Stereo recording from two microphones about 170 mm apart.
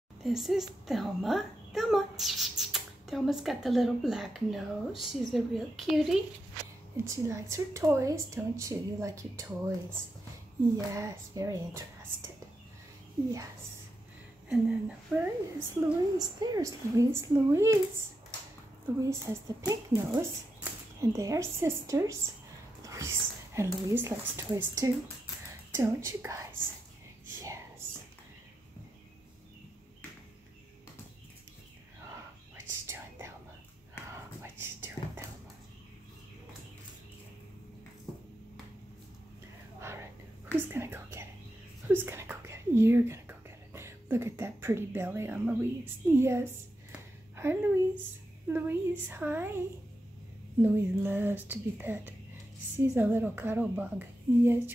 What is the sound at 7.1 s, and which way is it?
Speech, 15° right (ahead or behind).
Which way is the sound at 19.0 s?
20° right (ahead or behind).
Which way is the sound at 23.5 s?
15° right (ahead or behind).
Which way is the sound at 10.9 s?
20° right (ahead or behind).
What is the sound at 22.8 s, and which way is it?
Whispering, 20° right (ahead or behind).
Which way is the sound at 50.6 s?
10° right (ahead or behind).